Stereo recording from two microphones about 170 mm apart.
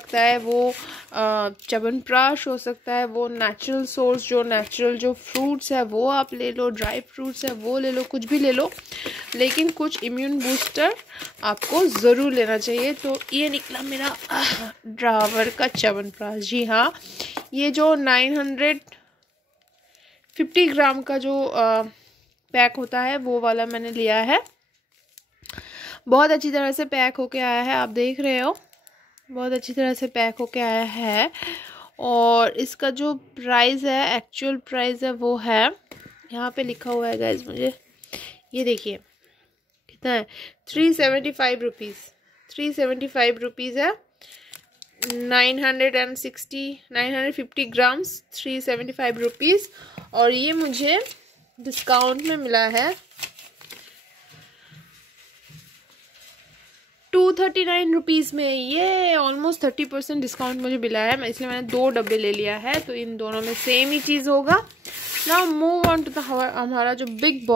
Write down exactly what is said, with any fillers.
सकता है वो च्यवनप्राश हो सकता है, वो नेचुरल सोर्स जो नेचुरल जो फ्रूट्स है वो आप ले लो, ड्राई फ्रूट्स है वो ले लो, कुछ भी ले लो, लेकिन कुछ इम्यून बूस्टर आपको ज़रूर लेना चाहिए। तो ये निकला मेरा ड्रावर का च्यवनप्राश। जी हाँ, ये जो नाइन हंड्रेड फिफ्टी ग्राम का जो आ, पैक होता है वो वाला मैंने लिया है। बहुत अच्छी तरह से पैक होके आया है, आप देख रहे हो, बहुत अच्छी तरह से पैक होके आया है। और इसका जो प्राइस है, एक्चुअल प्राइस है वो है, यहाँ पे लिखा हुआ है गाइस, मुझे ये देखिए कितना है, three seventy five rupees three seventy five rupees है। Nine hundred and sixty nine hundred fifty grams, three seventy five rupees. और ये मुझे डिस्काउंट में मिला है टू थर्टी नाइन रुपीज़ में। ये ऑलमोस्ट थर्टी परसेंट डिस्काउंट मुझे मिला है, मैं इसलिए मैंने दो डब्बे ले लिया है। तो इन दोनों में सेम ही चीज़ होगा। Now move on to the हमारा जो बिग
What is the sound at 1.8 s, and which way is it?
Speech, 10° left (ahead or behind).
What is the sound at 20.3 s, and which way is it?
Speech, centre (ahead or behind).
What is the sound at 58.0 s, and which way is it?
Speech, 35° right (ahead or behind).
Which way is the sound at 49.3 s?
20° right (ahead or behind).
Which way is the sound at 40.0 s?
Centre (ahead or behind).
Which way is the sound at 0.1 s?
5° left (ahead or behind).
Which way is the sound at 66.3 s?
20° right (ahead or behind).